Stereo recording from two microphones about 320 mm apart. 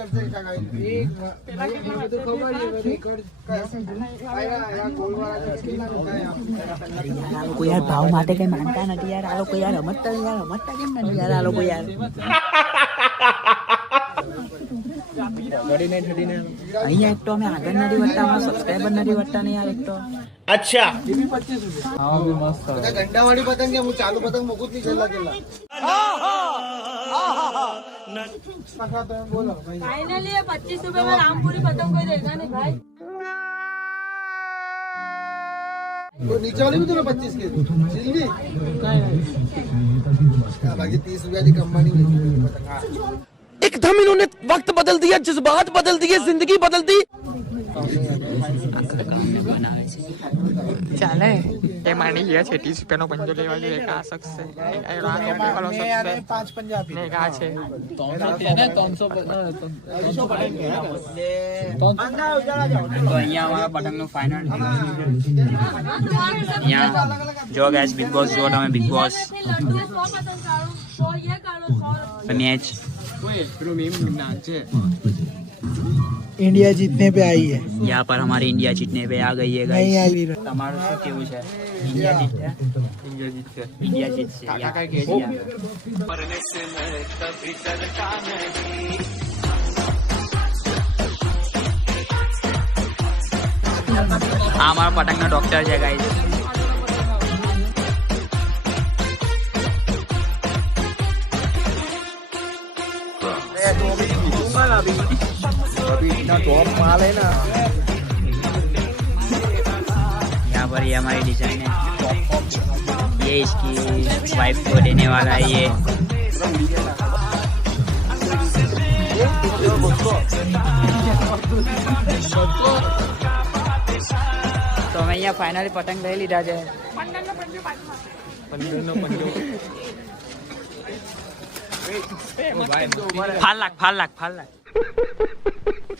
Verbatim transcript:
લોકો યાર ભાવ માટે કઈ માનતા નથી યાર. આ લોકો યાર રમતતા યાર રમતતા કેમ નથી યાર આ લોકો યાર. અહીંયા એક તો અમે આગળ નથી વધતા, અમારા સબસ્ક્રાઈબર નથી વધતા ને યાર એક તો. અચ્છા ઘંટા વાળી પતંગ હું ચાલુ પતંગ મૂકું જ નહીં છેલ્લા છેલ્લા. બોલો ફાઇનલી પચીસ રૂપિયા રામપુરી પતંગ કોઈ દેगा नहीं भाई. तो नीचे वाली भी तो पच्चीस के जल्दी बाकी तीस रुपया की कंपनी एकदम इन्होंने वक्त बदल दिया, जज्बात बदल दिए, जिंदगी बदल दी. ચાલે તે માની ગયા છે ત્રીસ રૂપિયાનો પંજો લેવા જોઈએ. એક આ શખ્સ છે, આ ટોપી વાળો શખ્સ છે, પાંચ પંજાબી ને એક આ છે ત્રણસો ત્રણસો પડે. તો અહીંયા અમારા પતંગનું ફાઇનલ અહીંયા જો ગાઈસ બિગ બોસ જો તમે બિગ બોસ મેચ इंडिया जीतने पे आई है. यहाँ पर हमारी इंडिया जीतने पे आ गई है गाइस. તમારું શું કેવું છે? India जीतશે, India जीतશે, India जीतશે. કાકા કે मरने से मैं कभी डरता नहीं. આ અમારા પતંગનો ડોક્ટર છે ગાઈસ. अभी इतना टॉप माल है ना. यहाँ पर ये हमारी डिजाइन है, ये इसकी वाइफ को देने वाला है. ये तो मैं यहाँ फाइनली पतंग લઈ લીધા છે. ફાલ લાખ ફાલ લાખ ફાલ લાખ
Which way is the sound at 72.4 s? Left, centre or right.
Centre.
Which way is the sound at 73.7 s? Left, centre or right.
Centre.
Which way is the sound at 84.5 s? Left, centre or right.
Left.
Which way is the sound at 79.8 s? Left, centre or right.
Centre.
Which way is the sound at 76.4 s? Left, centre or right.
Centre.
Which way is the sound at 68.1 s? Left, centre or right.
Centre.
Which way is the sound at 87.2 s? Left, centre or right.
Centre.